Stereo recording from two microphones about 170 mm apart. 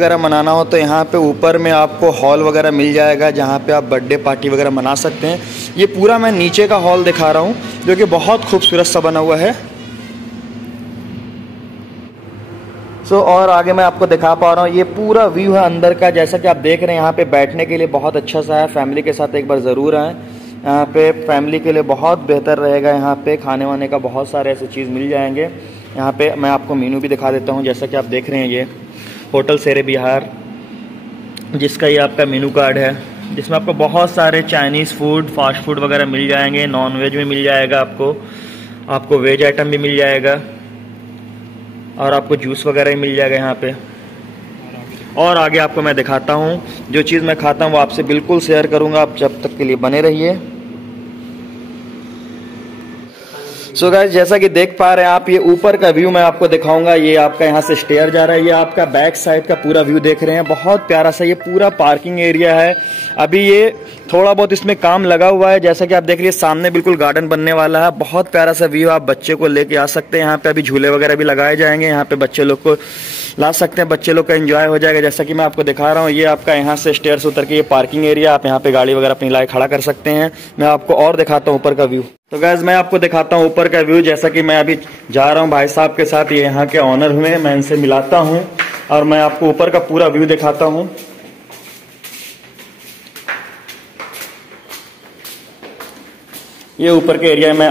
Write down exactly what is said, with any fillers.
वगैरह मनाना हो तो यहाँ पे ऊपर में आपको हॉल वगैरह मिल जाएगा जहाँ पे आप बर्थडे पार्टी वगैरह मना सकते हैं। ये पूरा मैं नीचे का हॉल दिखा रहा हूँ जो कि बहुत खूबसूरत सा बना हुआ है। सो so, और आगे मैं आपको दिखा पा रहा हूँ ये पूरा व्यू है अंदर का। जैसा कि आप देख रहे हैं यहाँ पे बैठने के लिए बहुत अच्छा सा है। फैमिली के साथ एक बार ज़रूर आएँ, यहाँ पे फैमिली के लिए बहुत बेहतर रहेगा। यहाँ पे खाने वाने का बहुत सारे ऐसे चीज़ मिल जाएंगे। यहाँ पे मैं आपको मेनू भी दिखा देता हूँ। जैसा कि आप देख रहे हैं ये होटल शेरे बिहार, जिसका ये आपका मेनू कार्ड है, जिसमें आपको बहुत सारे चाइनीज़ फूड, फास्ट फूड वगैरह मिल जाएंगे। नॉन वेज भी मिल जाएगा आपको, आपको वेज आइटम भी मिल जाएगा और आपको जूस वगैरह भी मिल जाएगा यहाँ पे। और आगे आपको मैं दिखाता हूँ जो चीज़ मैं खाता हूँ वो आपसे बिल्कुल शेयर करूँगा। आप जब तक के लिए बने रहिए। सो so गाइस, जैसा कि देख पा रहे हैं आप, ये ऊपर का व्यू मैं आपको दिखाऊंगा। ये आपका यहाँ से स्टेयर जा रहा है। ये आपका बैक साइड का पूरा व्यू देख रहे हैं, बहुत प्यारा सा। ये पूरा पार्किंग एरिया है। अभी ये थोड़ा बहुत इसमें काम लगा हुआ है। जैसा कि आप देख रहे सामने बिल्कुल गार्डन बनने वाला है। बहुत प्यारा सा व्यू, आप बच्चे को लेके आ सकते हैं। यहाँ पे अभी झूले वगैरह भी लगाए जाएंगे, यहाँ पे बच्चे लोग को ला सकते हैं, बच्चे लोग का एंजॉय हो जाएगा। जैसा कि मैं आपको दिखा रहा हूँ, ये आपका यहाँ से स्टेयर्स उतर के ये पार्किंग एरिया, आप यहाँ पे गाड़ी वगैरह अपनी लाए खड़ा कर सकते हैं। मैं आपको और दिखाता हूँ ऊपर का व्यू। तो गाइस, मैं आपको दिखाता हूँ ऊपर का व्यू। जैसा कि मैं अभी जा रहा हूँ भाई साहब के साथ, ये यहाँ के ऑनर हुए, मैं इनसे मिलाता हूँ और मैं आपको ऊपर का पूरा व्यू दिखाता हूँ। ये ऊपर के एरिया में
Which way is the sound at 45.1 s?
5° left (ahead or behind).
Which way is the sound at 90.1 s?
15° left (ahead or behind).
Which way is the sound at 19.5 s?
Centre (ahead or behind).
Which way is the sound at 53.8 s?
Centre (ahead or behind).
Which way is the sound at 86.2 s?
15° left (ahead or behind).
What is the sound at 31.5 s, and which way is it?
A man's voice, 10° left (ahead or behind).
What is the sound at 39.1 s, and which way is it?
A man's voice, 10° left (ahead or behind).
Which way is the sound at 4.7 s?
15° right (ahead or behind).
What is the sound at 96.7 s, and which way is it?
A man's voice, 5° left (ahead or behind).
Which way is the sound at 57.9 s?
25° left (ahead or behind).